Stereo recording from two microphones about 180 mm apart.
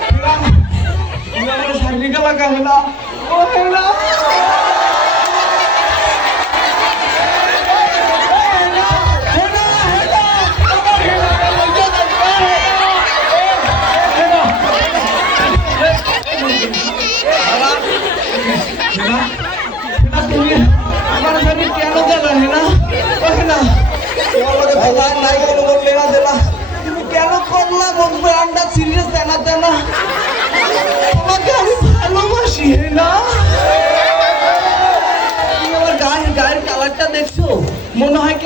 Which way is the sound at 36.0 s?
10° right (ahead or behind).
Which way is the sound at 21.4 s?
20° left (ahead or behind).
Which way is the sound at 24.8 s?
10° left (ahead or behind).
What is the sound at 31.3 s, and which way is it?
A man's voice, centre (ahead or behind).